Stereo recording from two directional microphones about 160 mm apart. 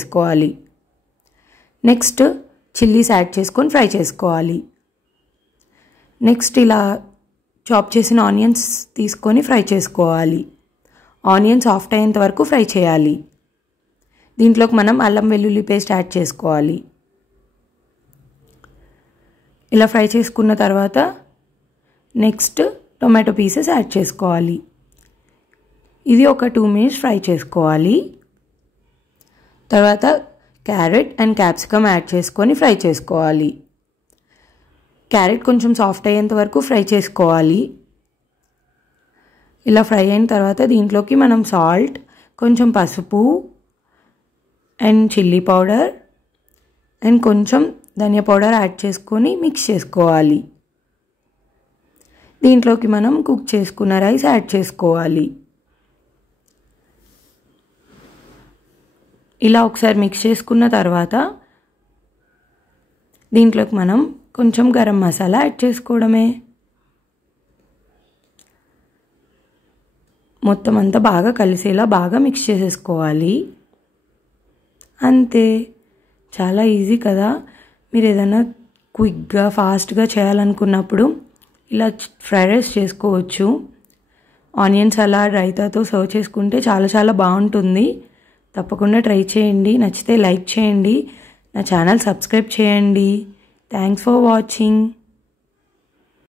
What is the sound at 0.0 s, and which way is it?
A woman's voice, 15° left (ahead or behind).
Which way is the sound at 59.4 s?
10° left (ahead or behind).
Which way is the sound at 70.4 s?
10° left (ahead or behind).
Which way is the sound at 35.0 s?
20° left (ahead or behind).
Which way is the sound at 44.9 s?
10° left (ahead or behind).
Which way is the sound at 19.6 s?
15° left (ahead or behind).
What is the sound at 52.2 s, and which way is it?
A woman's voice, 15° left (ahead or behind).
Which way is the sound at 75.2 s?
10° left (ahead or behind).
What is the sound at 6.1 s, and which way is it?
A woman's voice, 15° left (ahead or behind).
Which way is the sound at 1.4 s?
15° left (ahead or behind).